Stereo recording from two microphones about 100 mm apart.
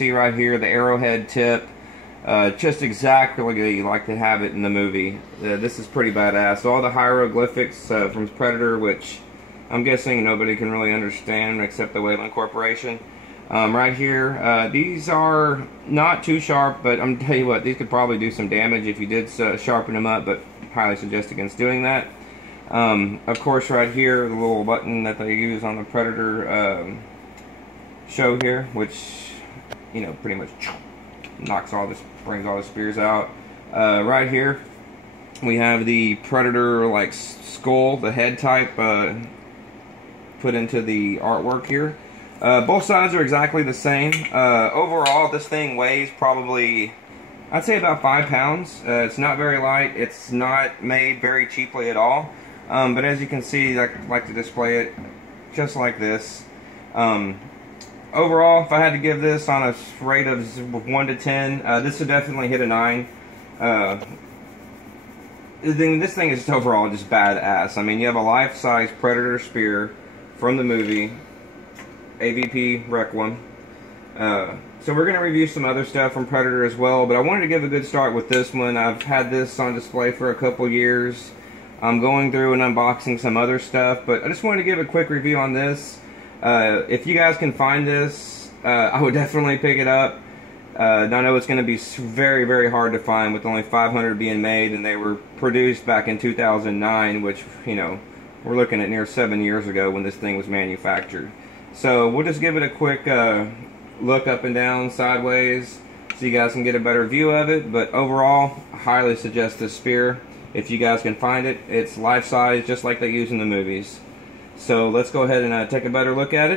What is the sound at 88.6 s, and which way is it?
Speech, 50° left (ahead or behind).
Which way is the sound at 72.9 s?
35° left (ahead or behind).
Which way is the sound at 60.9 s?
30° left (ahead or behind).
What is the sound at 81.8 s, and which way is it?
Speech, 35° left (ahead or behind).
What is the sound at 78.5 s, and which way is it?
Speech, 30° left (ahead or behind).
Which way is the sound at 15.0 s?
55° left (ahead or behind).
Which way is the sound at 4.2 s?
35° left (ahead or behind).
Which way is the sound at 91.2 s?
35° left (ahead or behind).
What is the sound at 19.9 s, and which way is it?
Speech, 40° left (ahead or behind).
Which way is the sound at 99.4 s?
45° left (ahead or behind).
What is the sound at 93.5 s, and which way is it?
Speech, 45° left (ahead or behind).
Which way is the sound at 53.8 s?
45° left (ahead or behind).